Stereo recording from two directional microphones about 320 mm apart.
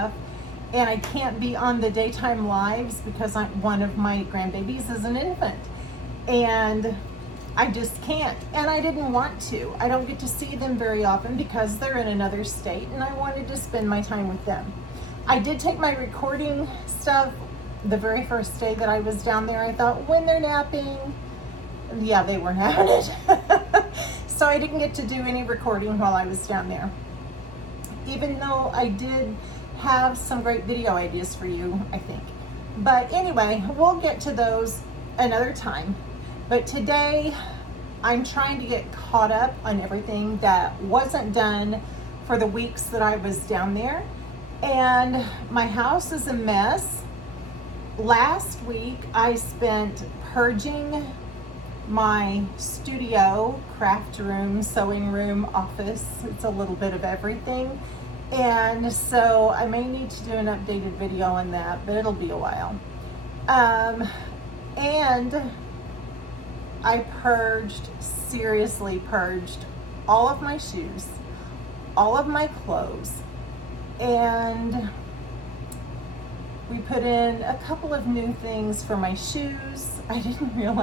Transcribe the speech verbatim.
and I can't be on the daytime lives because I'm, one of my grandbabies is an infant, and I just can't, and I didn't want to. I don't get to see them very often because they're in another state, and I wanted to spend my time with them. I did take my recording stuff the very first day that I was down there. I thought, when they're napping, yeah, they weren't having it. So I didn't get to do any recording while I was down there. Even though I did have some great video ideas for you, I think. But anyway, we'll get to those another time. But today, I'm trying to get caught up on everything that wasn't done for the weeks that I was down there. And my house is a mess. Last week, I spent purging my studio, craft room, sewing room, office. It's a little bit of everything. And so I may need to do an updated video on that, but it'll be a while. Um, and I purged, seriously purged, all of my shoes, all of my clothes, and we put in a couple of new things for my shoes. I didn't realize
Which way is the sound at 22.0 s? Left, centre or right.
Centre.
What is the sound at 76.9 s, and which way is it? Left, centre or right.
Speech, centre.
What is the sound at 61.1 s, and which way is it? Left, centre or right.
Speech, centre.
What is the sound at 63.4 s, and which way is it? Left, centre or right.
Speech, centre.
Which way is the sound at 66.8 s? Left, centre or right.
Centre.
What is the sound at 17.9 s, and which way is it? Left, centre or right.
A woman's voice, centre.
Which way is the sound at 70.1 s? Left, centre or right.
Centre.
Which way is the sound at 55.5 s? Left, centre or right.
Centre.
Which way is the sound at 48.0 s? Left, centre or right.
Centre.